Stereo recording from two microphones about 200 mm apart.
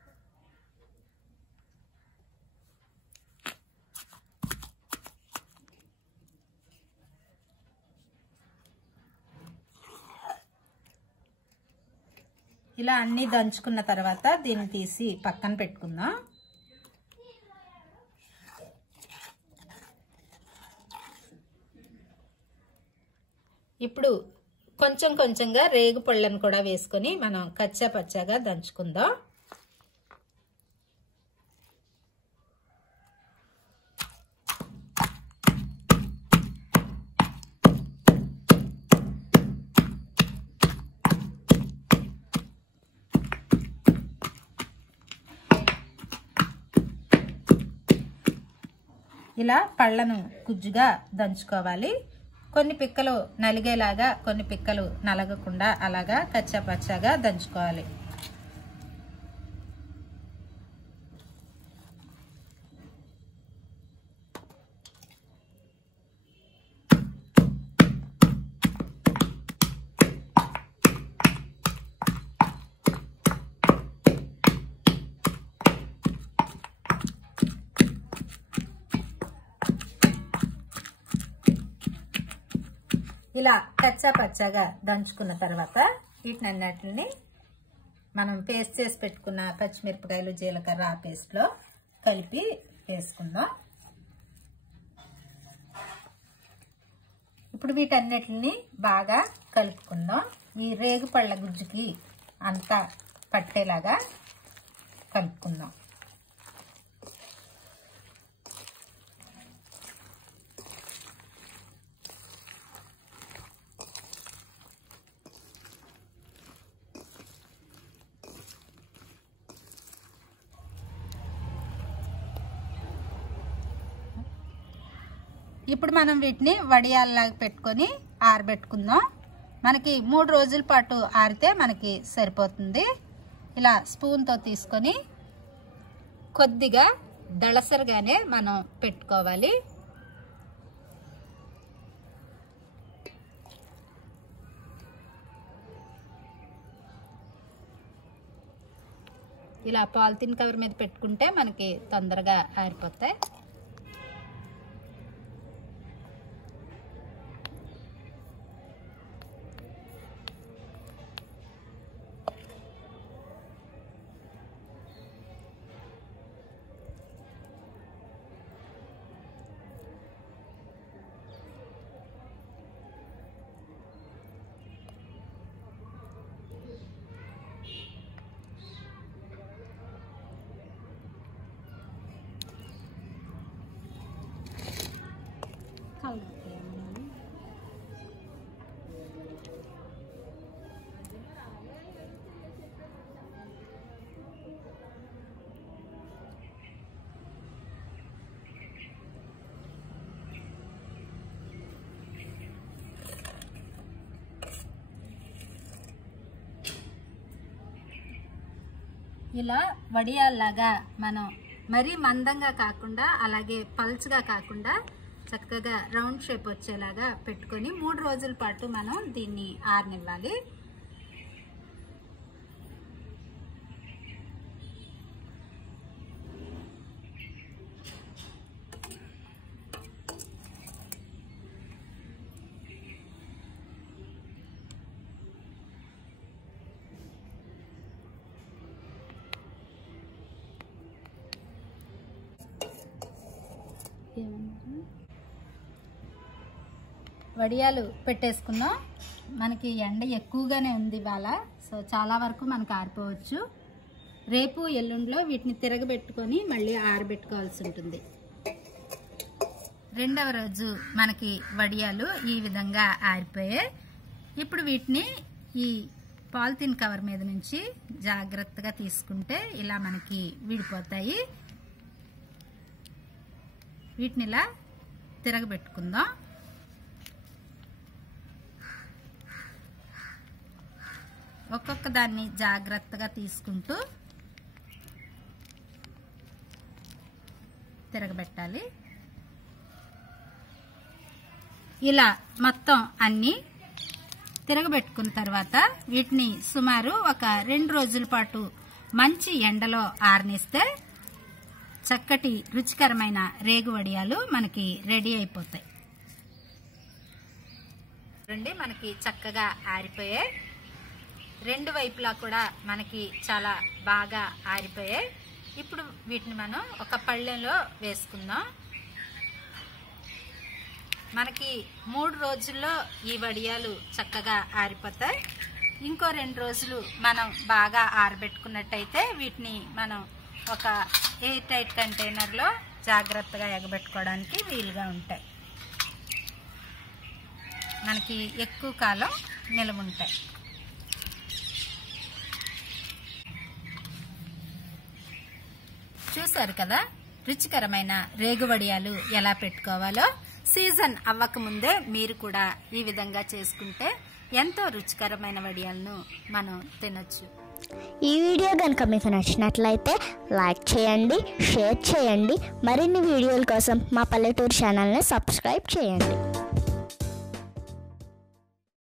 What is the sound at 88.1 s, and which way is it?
Speech, 10° right (ahead or behind).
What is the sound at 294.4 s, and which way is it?
A woman's voice, 10° left (ahead or behind).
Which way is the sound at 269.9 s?
55° right (ahead or behind).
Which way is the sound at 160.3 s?
15° left (ahead or behind).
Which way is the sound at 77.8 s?
10° right (ahead or behind).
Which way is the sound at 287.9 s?
15° right (ahead or behind).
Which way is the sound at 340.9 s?
20° left (ahead or behind).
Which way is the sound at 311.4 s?
5° right (ahead or behind).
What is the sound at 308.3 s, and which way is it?
A woman's voice, 5° right (ahead or behind).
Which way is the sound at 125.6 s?
20° right (ahead or behind).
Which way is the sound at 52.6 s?
Centre (ahead or behind).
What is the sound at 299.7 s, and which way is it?
A woman's voice, 10° left (ahead or behind).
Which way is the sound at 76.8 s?
10° left (ahead or behind).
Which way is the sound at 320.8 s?
Centre (ahead or behind).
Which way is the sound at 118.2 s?
15° left (ahead or behind).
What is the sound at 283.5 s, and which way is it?
A woman's voice, centre (ahead or behind).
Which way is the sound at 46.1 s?
10° left (ahead or behind).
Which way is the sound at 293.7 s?
30° left (ahead or behind).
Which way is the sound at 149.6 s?
30° right (ahead or behind).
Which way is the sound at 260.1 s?
10° right (ahead or behind).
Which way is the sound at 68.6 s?
5° left (ahead or behind).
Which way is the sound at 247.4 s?
20° left (ahead or behind).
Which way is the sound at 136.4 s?
25° right (ahead or behind).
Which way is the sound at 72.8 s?
15° left (ahead or behind).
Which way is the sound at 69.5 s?
10° left (ahead or behind).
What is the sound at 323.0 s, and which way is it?
A woman's voice, 5° left (ahead or behind).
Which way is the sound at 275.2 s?
10° right (ahead or behind).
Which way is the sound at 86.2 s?
10° right (ahead or behind).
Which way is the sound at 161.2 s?
15° left (ahead or behind).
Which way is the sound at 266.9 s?
15° right (ahead or behind).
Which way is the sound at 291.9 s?
5° left (ahead or behind).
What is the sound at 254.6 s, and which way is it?
A woman's voice, 30° left (ahead or behind).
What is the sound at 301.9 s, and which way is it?
A woman's voice, 10° left (ahead or behind).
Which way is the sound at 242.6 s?
15° left (ahead or behind).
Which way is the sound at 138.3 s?
25° right (ahead or behind).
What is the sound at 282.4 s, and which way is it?
A woman's voice, 15° right (ahead or behind).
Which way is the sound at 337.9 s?
Centre (ahead or behind).